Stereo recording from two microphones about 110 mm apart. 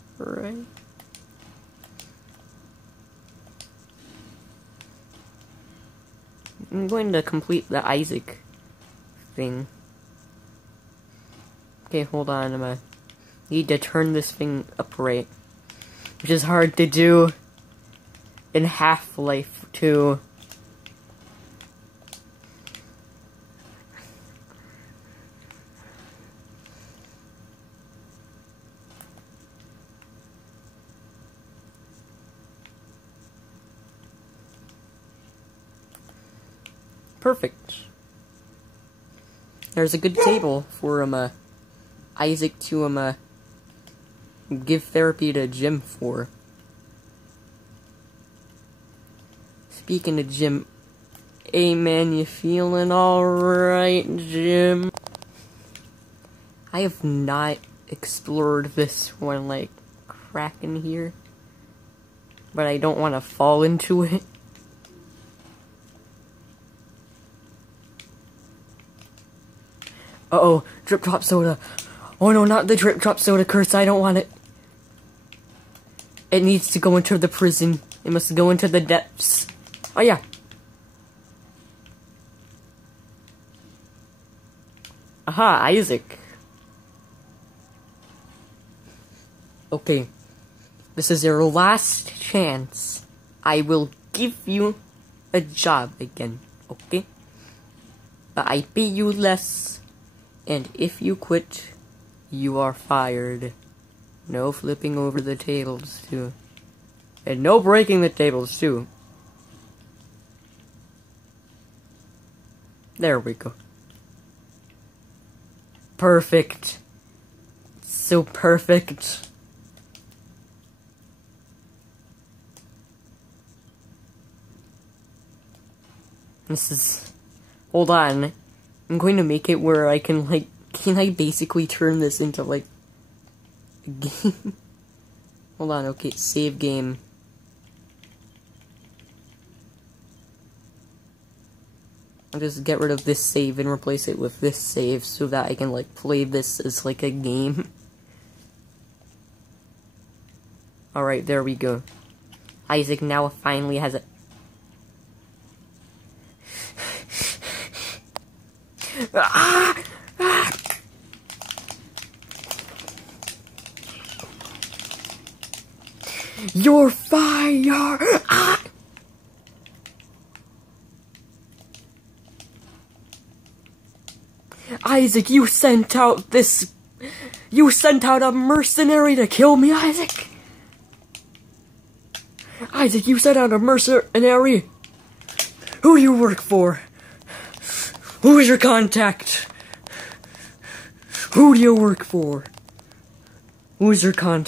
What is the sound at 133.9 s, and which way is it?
Speech, 25° left (ahead or behind).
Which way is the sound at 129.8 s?
20° left (ahead or behind).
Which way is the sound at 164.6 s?
90° left.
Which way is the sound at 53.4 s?
5° left (ahead or behind).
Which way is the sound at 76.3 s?
20° left (ahead or behind).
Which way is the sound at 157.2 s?
Centre (ahead or behind).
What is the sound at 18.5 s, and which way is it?
Speech, 20° left (ahead or behind).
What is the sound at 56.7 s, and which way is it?
Speech, 25° left (ahead or behind).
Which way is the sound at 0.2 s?
15° left (ahead or behind).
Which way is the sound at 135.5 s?
35° left (ahead or behind).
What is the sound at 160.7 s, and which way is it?
Typing, 85° left.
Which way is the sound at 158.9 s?
20° left (ahead or behind).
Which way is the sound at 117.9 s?
20° left (ahead or behind).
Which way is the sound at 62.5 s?
20° left (ahead or behind).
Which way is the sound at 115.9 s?
20° left (ahead or behind).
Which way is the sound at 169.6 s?
90° left.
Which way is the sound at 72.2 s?
5° left (ahead or behind).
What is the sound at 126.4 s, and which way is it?
Speech, 20° left (ahead or behind).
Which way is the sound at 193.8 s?
20° left (ahead or behind).